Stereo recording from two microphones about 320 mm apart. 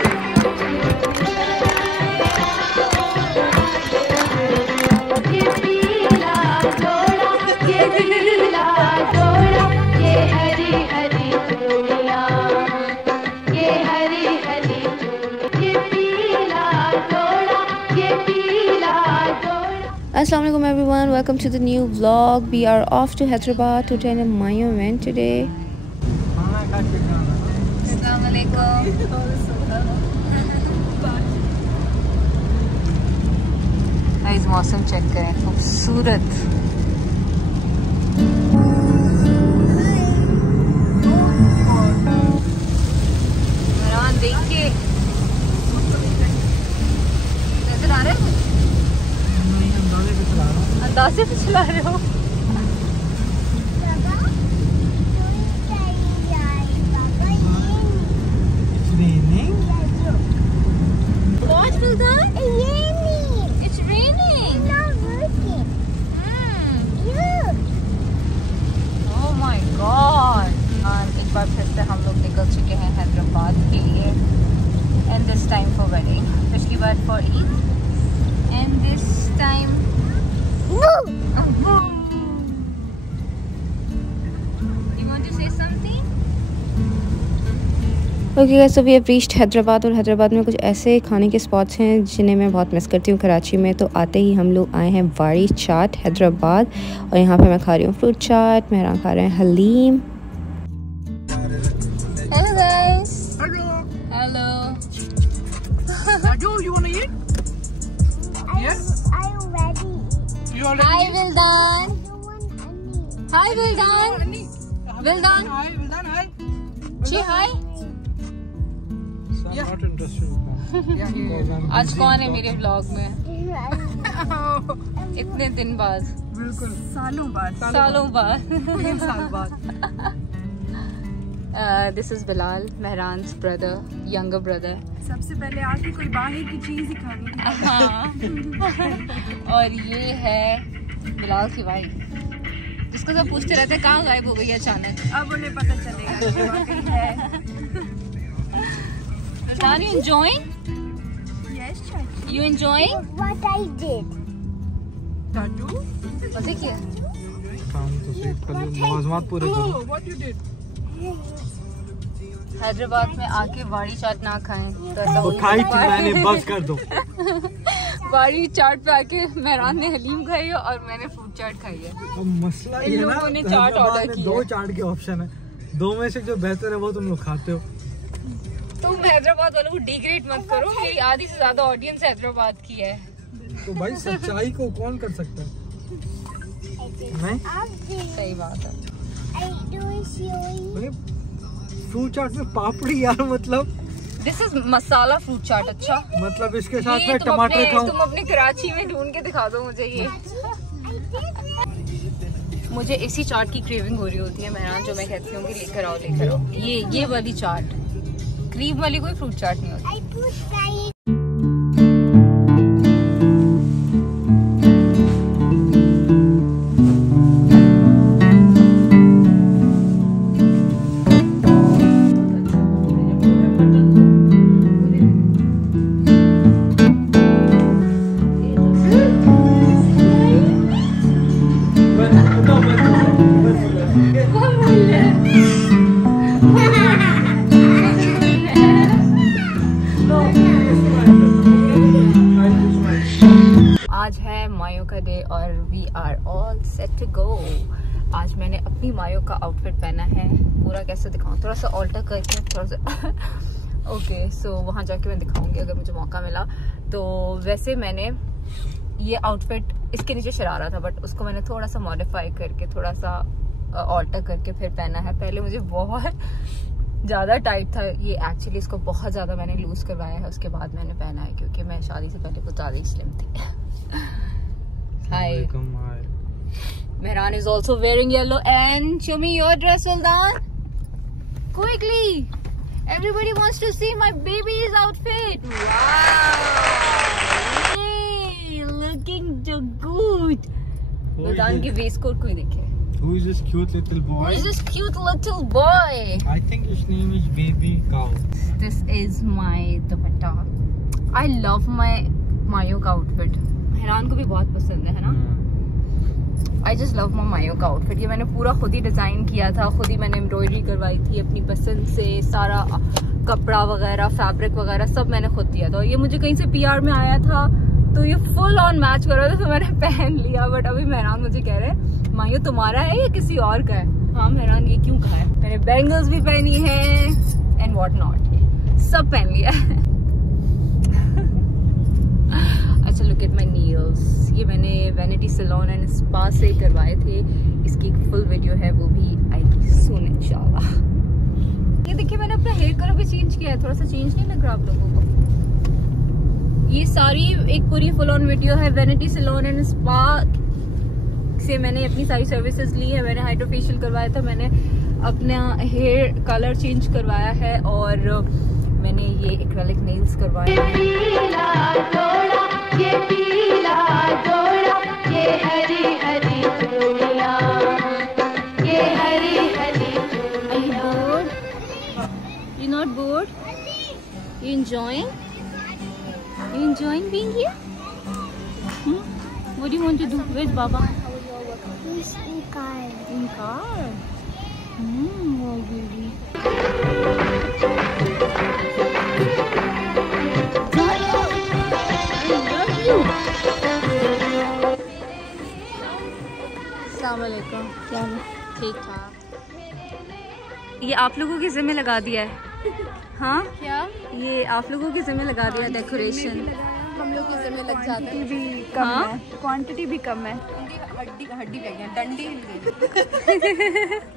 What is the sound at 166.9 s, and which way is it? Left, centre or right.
A woman's voice, centre.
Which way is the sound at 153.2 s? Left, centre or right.
Centre.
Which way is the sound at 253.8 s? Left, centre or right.
Centre.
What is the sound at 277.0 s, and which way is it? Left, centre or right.
Speech, right.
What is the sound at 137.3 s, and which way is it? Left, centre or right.
Speech, right.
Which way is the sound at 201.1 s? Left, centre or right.
Centre.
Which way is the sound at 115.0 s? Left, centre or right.
Centre.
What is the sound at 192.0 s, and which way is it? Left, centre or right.
Speech, centre.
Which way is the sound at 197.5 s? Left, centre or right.
Centre.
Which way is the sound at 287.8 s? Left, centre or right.
Right.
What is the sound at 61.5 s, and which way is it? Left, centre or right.
Vehicle, right.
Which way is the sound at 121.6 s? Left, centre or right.
Centre.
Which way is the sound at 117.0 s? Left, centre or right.
Centre.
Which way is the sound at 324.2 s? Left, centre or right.
Right.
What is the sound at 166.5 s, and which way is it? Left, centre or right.
Speech, centre.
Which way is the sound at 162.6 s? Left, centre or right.
Centre.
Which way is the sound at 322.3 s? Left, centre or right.
Centre.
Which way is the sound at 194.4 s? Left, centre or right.
Centre.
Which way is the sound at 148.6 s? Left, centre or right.
Right.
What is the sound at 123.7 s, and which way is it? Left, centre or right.
Speech, centre.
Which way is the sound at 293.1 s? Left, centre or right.
Left.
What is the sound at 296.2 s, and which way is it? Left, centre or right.
Speech, left.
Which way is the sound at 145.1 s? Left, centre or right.
Centre.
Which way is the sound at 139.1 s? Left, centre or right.
Right.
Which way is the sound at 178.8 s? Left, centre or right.
Right.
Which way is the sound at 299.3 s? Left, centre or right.
Centre.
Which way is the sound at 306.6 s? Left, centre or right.
Centre.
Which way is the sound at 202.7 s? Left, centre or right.
Centre.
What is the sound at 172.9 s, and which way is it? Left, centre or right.
A woman's voice, centre.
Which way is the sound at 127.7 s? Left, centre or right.
Centre.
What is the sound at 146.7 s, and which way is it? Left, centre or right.
Music, right.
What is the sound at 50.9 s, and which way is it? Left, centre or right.
Speech, centre.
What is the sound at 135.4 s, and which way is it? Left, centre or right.
Speech, centre.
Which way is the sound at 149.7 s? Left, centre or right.
Centre.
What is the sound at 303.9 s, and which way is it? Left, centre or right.
Speech, right.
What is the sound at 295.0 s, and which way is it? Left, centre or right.
Speech, centre.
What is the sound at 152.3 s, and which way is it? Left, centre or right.
Speech, centre.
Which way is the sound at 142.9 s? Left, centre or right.
Right.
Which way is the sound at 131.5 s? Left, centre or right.
Centre.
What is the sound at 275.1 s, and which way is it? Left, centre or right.
Speech, right.